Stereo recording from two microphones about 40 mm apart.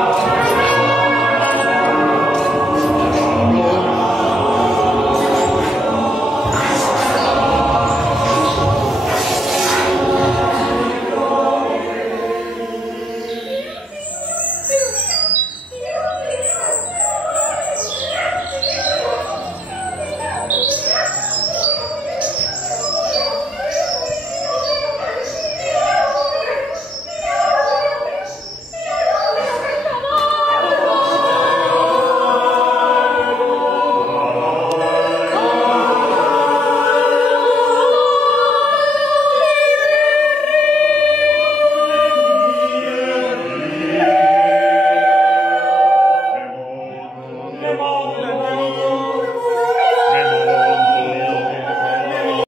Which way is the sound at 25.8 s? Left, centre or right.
Centre.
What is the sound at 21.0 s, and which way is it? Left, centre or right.
Music, right.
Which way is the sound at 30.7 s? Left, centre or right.
Centre.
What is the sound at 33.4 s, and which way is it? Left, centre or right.
Music, centre.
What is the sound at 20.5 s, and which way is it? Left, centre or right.
Bird, right.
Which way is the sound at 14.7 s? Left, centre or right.
Right.